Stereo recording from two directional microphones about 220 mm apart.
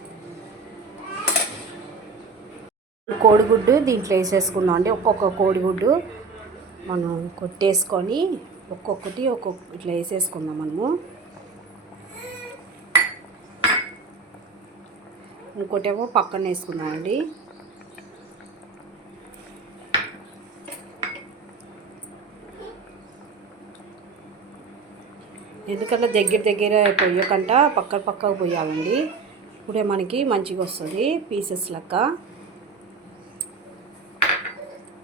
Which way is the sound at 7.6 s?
15° right (ahead or behind).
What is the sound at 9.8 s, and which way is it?
A woman's voice, 25° right (ahead or behind).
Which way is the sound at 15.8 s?
25° right (ahead or behind).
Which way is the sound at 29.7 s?
25° right (ahead or behind).